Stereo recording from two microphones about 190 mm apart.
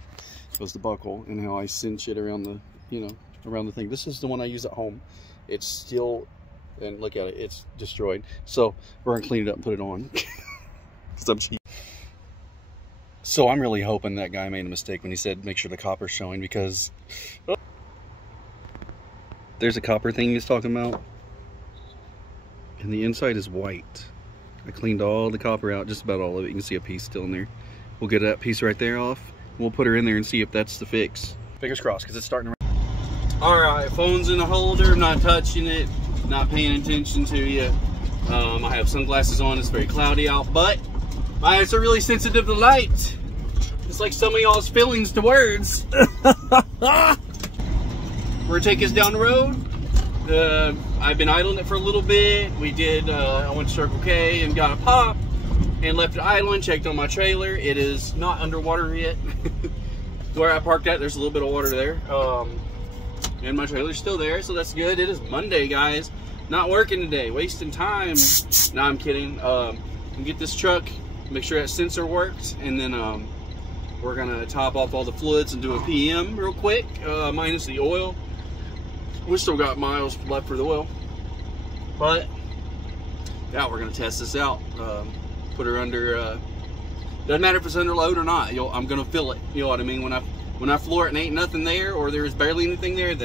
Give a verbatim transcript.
was the buckle, and how I cinch it around the, you know, around the thing. This is the one I use at home. It's still, and look at it, it's destroyed. So we're gonna clean it up and put it on. Because I'm cheap. So I'm really hoping that guy made a mistake when he said make sure the copper's showing, because oh, there's a copper thing he's talking about, and the inside is white. I cleaned all the copper out, just about all of it. You can see a piece still in there. We'll get that piece right there off. We'll put her in there and see if that's the fix. Fingers crossed, because it's starting to rain. Alright, phone's in the holder. I'm not touching it, not paying attention to you. Um, I have sunglasses on. It's very cloudy out, but my eyes are really sensitive to light. It's like some of y'all's feelings to words. We're gonna take us down the road. Uh, I've been idling it for a little bit. We did, uh, I went to Circle K and got a pop and left it idling, checked on my trailer. It is not underwater yet. Where I parked at, there's a little bit of water there. Um, and my trailer's still there, so that's good. It is Monday, guys. Not working today, wasting time. No, I'm kidding. Um, get this truck, make sure that sensor works, and then um, we're gonna top off all the fluids and do a P M real quick, uh, minus the oil. We still got miles left for the oil, but yeah, we're gonna test this out. Um, put her under. Uh, doesn't matter if it's under load or not. You'll, I'm gonna feel it. You know what I mean? When I when I floor it and ain't nothing there, or there's barely anything there, then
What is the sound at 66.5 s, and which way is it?
Speech, centre (ahead or behind).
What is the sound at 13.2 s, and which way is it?
Speech, 5° left (ahead or behind).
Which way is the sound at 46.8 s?
30° left (ahead or behind).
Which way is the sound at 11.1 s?
15° left (ahead or behind).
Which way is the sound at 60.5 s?
Centre (ahead or behind).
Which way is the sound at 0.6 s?
15° left (ahead or behind).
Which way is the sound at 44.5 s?
5° left (ahead or behind).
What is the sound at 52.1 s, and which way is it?
Speech, 40° left (ahead or behind).